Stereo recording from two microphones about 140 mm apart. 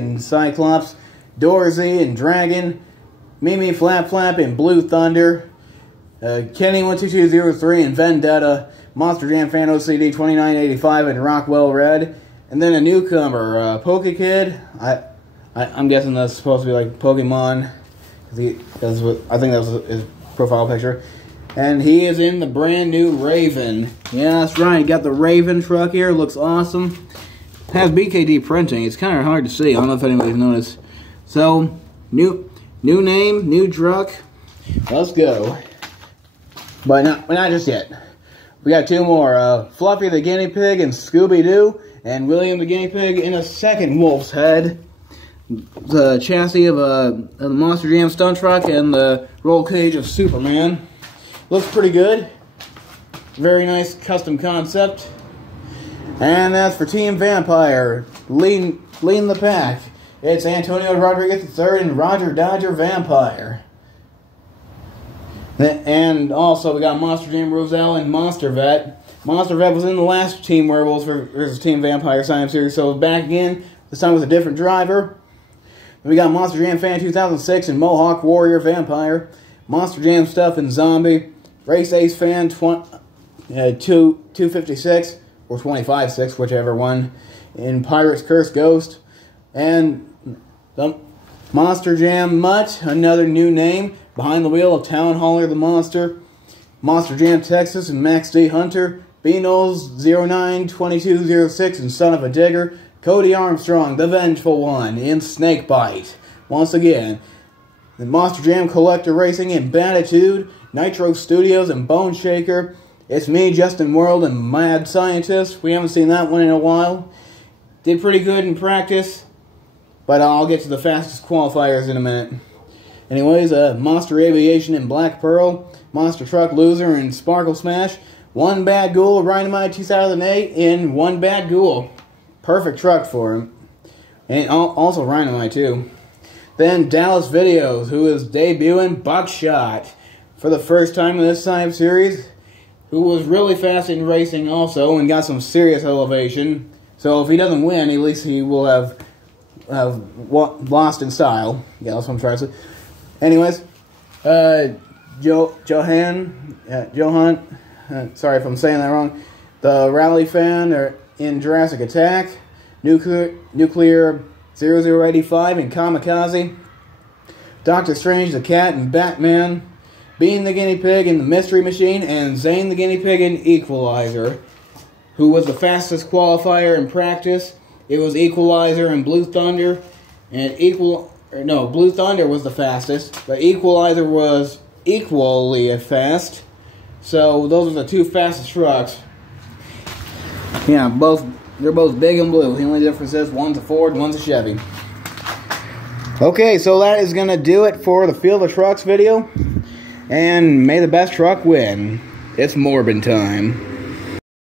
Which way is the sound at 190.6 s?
20° left (ahead or behind).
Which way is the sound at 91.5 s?
30° left (ahead or behind).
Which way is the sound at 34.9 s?
55° left (ahead or behind).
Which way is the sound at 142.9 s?
65° left (ahead or behind).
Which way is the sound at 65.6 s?
30° left (ahead or behind).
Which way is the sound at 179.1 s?
80° left.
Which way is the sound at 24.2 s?
25° left (ahead or behind).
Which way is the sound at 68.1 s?
45° left (ahead or behind).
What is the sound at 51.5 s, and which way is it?
A man's voice, 35° left (ahead or behind).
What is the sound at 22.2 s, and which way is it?
Speech, 50° left (ahead or behind).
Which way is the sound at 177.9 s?
60° left (ahead or behind).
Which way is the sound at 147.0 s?
35° left (ahead or behind).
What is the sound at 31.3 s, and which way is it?
Speech, 20° left (ahead or behind).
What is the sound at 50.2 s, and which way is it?
Speech, 50° left (ahead or behind).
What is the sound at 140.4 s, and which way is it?
Speech, 40° left (ahead or behind).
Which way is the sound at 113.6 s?
25° left (ahead or behind).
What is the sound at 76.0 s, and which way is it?
A man's voice, 30° left (ahead or behind).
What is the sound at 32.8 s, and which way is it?
Speech, 30° left (ahead or behind).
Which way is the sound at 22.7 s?
45° left (ahead or behind).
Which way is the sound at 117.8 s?
50° left (ahead or behind).